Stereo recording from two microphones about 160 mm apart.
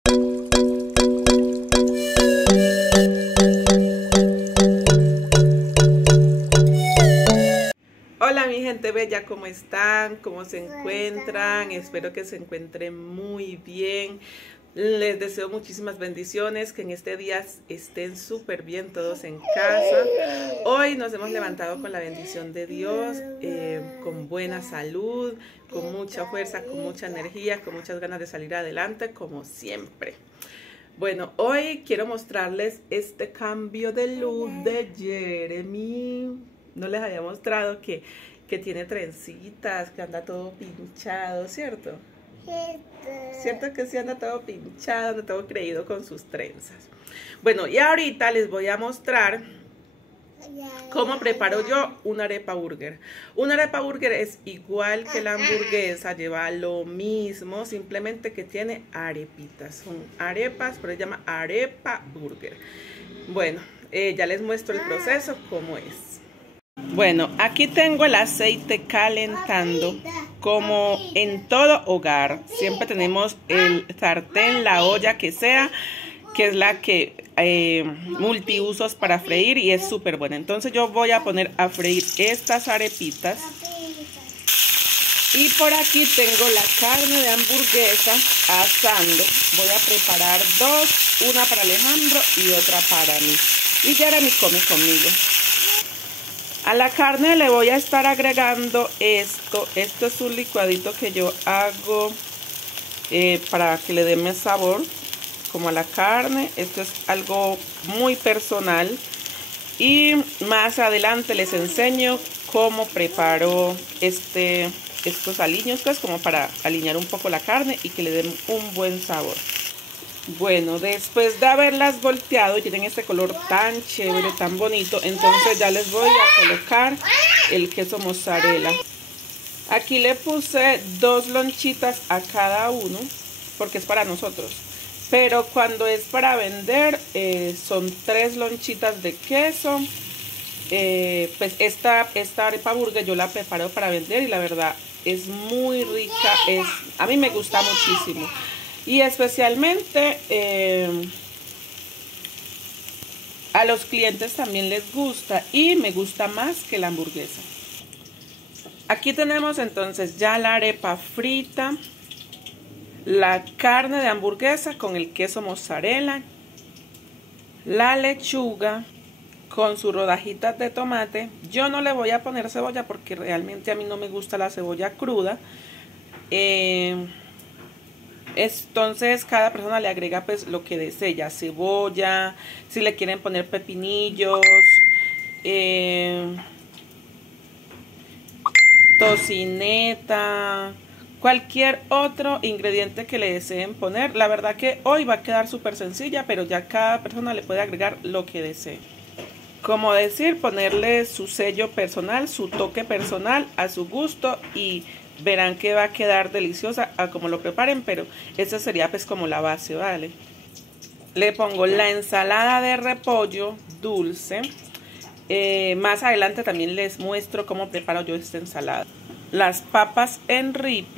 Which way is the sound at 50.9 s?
Centre (ahead or behind).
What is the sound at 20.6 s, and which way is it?
Speech, centre (ahead or behind).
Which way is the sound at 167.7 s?
15° right (ahead or behind).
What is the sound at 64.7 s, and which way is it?
A man's voice, 20° right (ahead or behind).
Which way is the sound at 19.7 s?
15° right (ahead or behind).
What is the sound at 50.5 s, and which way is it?
A man's voice, 20° right (ahead or behind).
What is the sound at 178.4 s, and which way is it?
Speech, 20° right (ahead or behind).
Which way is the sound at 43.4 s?
Centre (ahead or behind).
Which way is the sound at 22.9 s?
Centre (ahead or behind).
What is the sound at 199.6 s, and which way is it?
Speech, 15° right (ahead or behind).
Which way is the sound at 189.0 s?
20° right (ahead or behind).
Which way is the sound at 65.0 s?
Centre (ahead or behind).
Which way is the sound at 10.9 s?
Centre (ahead or behind).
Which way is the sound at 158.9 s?
20° right (ahead or behind).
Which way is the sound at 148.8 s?
20° right (ahead or behind).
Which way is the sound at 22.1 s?
20° right (ahead or behind).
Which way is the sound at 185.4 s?
20° right (ahead or behind).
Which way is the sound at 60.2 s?
Centre (ahead or behind).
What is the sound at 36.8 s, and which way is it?
Speech, 15° left (ahead or behind).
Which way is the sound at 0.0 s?
Centre (ahead or behind).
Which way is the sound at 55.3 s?
20° right (ahead or behind).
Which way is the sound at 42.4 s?
15° right (ahead or behind).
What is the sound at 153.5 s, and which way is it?
Speech, 20° right (ahead or behind).